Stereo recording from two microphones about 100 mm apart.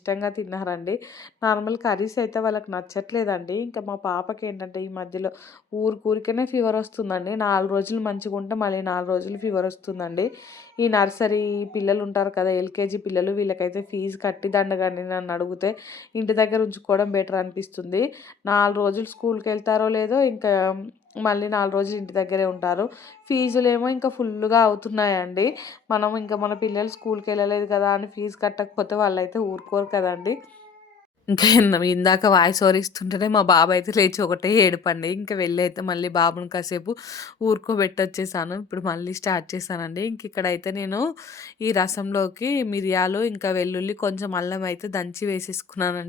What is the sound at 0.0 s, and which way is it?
A woman's voice, 25° left (ahead or behind).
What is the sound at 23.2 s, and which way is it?
Speech, 25° left (ahead or behind).